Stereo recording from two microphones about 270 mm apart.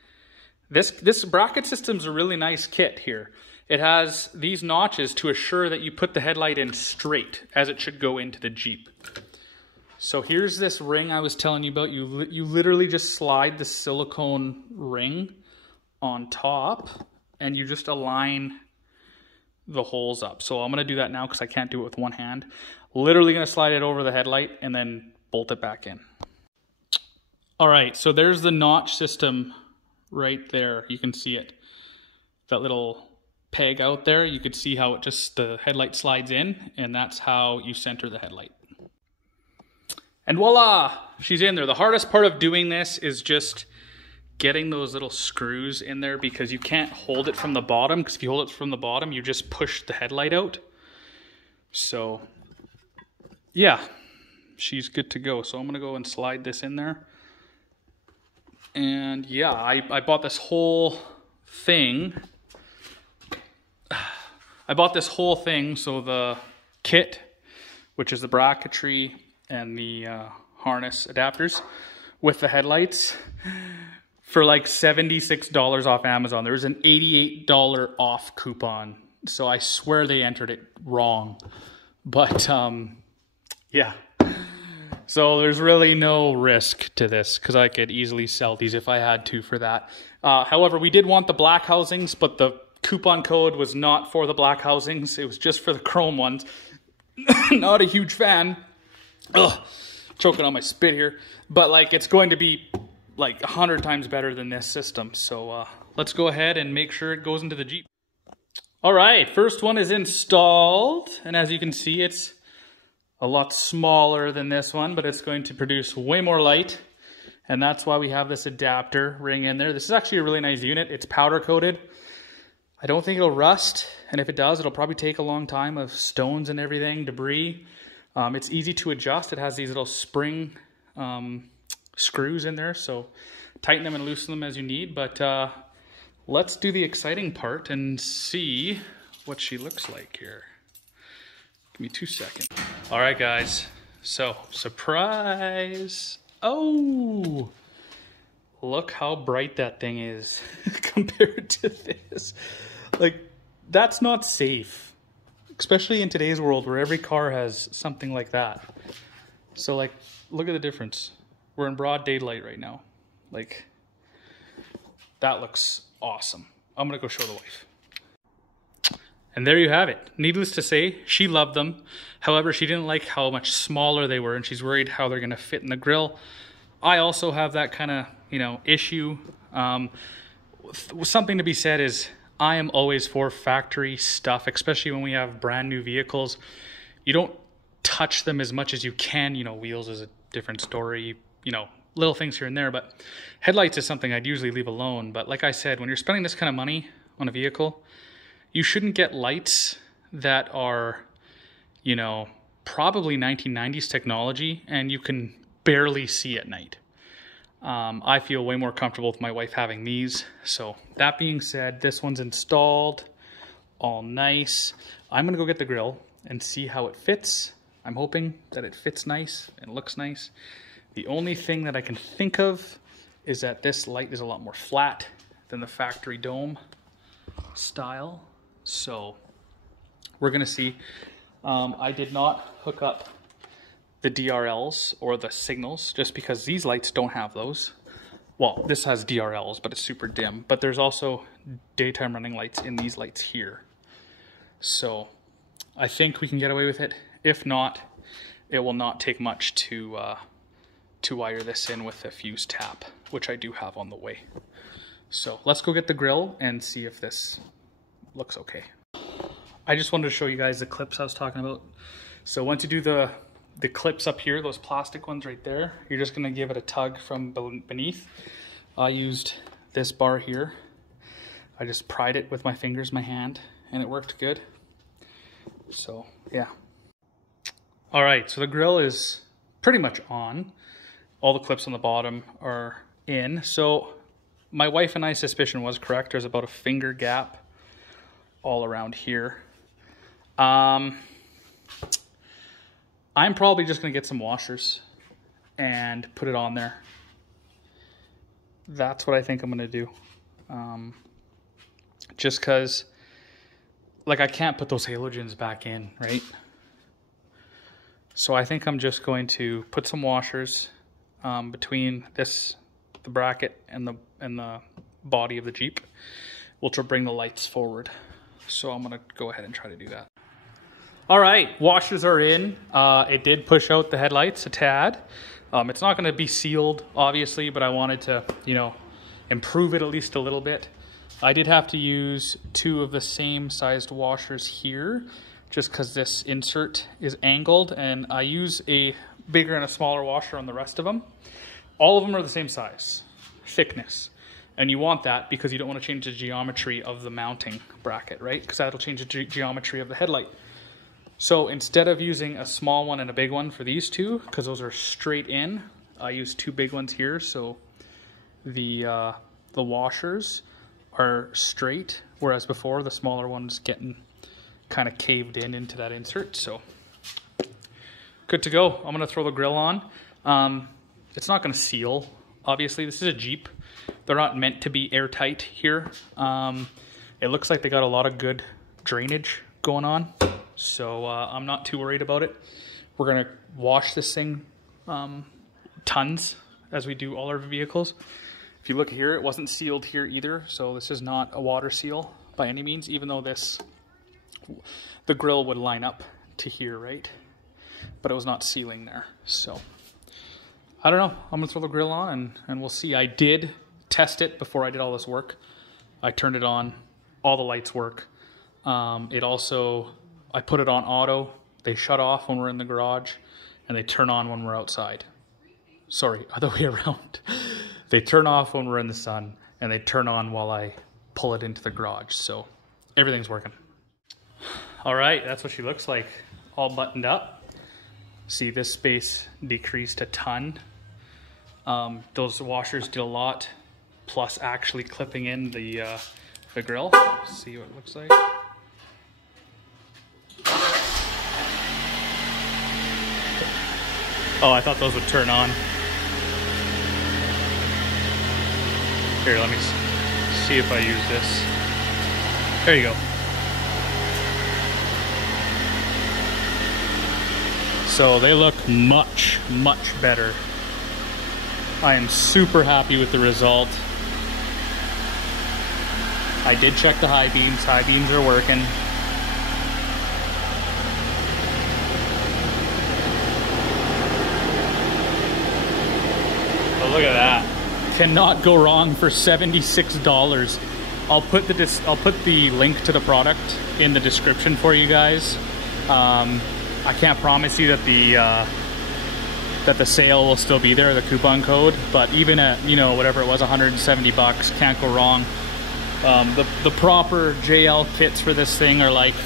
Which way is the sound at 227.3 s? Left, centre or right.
Centre.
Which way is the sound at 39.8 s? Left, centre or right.
Centre.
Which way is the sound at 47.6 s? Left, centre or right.
Centre.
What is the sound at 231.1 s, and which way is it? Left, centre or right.
A man's voice, centre.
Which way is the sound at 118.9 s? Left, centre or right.
Centre.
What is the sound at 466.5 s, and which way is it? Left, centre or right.
Speech, centre.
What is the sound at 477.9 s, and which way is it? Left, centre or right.
Speech, centre.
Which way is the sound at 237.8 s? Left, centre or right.
Centre.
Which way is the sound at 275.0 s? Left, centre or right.
Centre.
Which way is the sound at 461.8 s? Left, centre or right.
Centre.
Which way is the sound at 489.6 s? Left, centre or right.
Centre.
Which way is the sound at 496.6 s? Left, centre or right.
Centre.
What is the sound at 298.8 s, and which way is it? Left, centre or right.
Speech, centre.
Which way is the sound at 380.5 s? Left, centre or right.
Centre.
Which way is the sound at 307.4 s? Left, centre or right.
Centre.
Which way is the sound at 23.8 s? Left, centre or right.
Centre.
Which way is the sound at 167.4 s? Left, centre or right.
Centre.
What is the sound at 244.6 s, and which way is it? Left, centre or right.
Speech, centre.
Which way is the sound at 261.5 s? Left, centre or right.
Centre.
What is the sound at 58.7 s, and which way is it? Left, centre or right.
Speech, centre.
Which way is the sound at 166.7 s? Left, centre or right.
Centre.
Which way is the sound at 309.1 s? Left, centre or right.
Centre.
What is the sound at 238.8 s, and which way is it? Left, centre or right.
Speech, centre.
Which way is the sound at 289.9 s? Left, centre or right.
Centre.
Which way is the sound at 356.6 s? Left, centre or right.
Centre.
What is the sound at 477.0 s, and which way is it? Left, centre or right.
Vehicle, centre.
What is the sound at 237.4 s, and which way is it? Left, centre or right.
Speech, centre.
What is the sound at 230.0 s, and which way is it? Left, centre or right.
Speech, centre.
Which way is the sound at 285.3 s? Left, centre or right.
Centre.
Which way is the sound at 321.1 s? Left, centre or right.
Centre.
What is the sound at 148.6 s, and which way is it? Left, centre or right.
Speech, centre.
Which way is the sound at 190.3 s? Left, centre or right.
Centre.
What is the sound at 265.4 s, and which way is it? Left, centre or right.
Speech, centre.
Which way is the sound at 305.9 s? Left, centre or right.
Left.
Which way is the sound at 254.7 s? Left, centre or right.
Centre.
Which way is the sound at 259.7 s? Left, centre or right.
Centre.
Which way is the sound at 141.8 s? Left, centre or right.
Centre.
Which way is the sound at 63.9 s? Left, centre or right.
Centre.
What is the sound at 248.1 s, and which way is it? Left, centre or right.
Speech, centre.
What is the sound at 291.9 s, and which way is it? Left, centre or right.
Speech, centre.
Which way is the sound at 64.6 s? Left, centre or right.
Centre.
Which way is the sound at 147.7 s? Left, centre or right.
Centre.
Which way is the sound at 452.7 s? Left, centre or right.
Centre.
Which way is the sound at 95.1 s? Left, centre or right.
Centre.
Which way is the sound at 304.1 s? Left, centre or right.
Centre.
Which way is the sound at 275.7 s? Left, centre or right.
Centre.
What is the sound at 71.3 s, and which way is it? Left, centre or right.
Speech, centre.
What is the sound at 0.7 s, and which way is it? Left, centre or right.
Speech, centre.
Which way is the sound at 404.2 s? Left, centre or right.
Centre.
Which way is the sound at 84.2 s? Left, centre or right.
Centre.